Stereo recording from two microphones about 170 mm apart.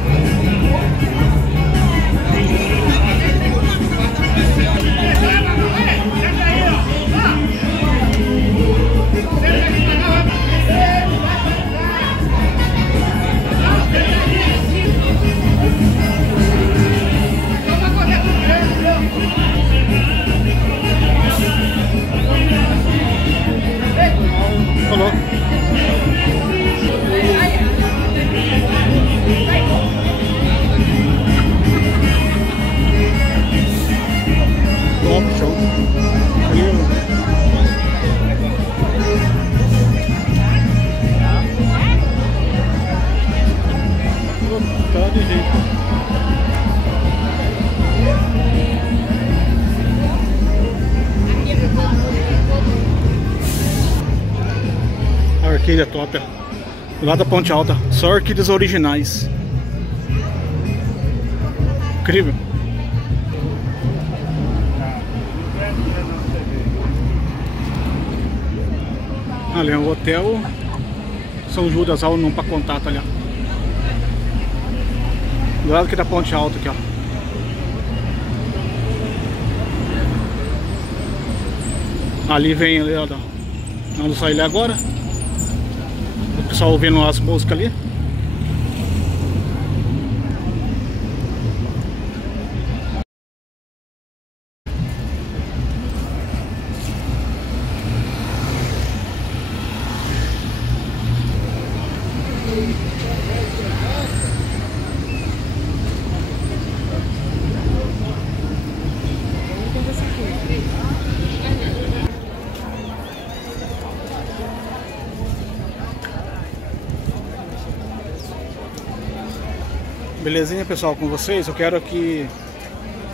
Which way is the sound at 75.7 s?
Centre (ahead or behind).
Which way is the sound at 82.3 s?
5° right (ahead or behind).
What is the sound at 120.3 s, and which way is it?
Speech, 10° left (ahead or behind).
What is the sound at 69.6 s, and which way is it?
Speech, 5° right (ahead or behind).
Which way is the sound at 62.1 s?
10° right (ahead or behind).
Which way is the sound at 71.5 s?
Centre (ahead or behind).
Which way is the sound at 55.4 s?
15° right (ahead or behind).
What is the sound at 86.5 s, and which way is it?
Speech, 10° right (ahead or behind).